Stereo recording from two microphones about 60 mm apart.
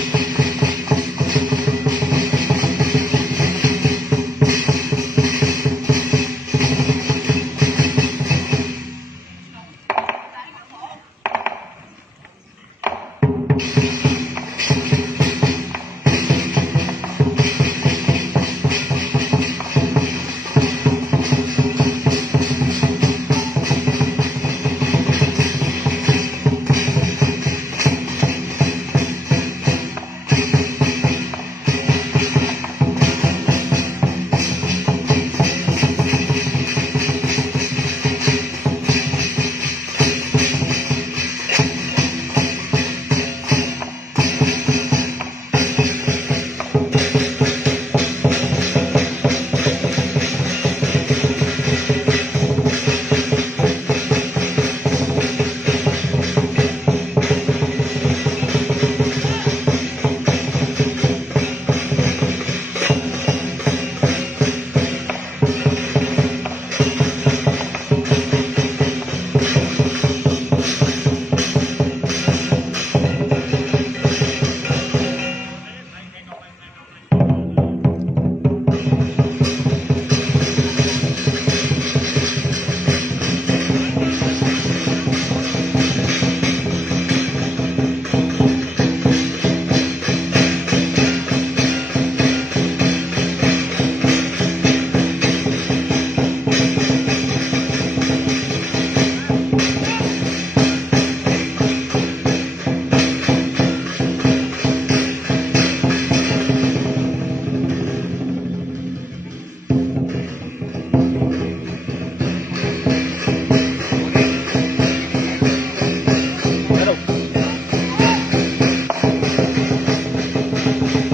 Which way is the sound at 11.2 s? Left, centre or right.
Right.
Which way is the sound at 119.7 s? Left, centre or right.
Right.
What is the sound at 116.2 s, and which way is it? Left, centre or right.
Music, right.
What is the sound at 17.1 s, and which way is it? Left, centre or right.
Music, right.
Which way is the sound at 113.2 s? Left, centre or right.
Right.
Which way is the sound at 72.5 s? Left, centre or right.
Right.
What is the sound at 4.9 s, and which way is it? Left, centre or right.
Music, right.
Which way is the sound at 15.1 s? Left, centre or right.
Right.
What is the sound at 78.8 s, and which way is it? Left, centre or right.
Music, right.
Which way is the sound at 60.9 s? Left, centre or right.
Right.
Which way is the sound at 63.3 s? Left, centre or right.
Right.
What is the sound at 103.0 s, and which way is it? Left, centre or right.
Music, right.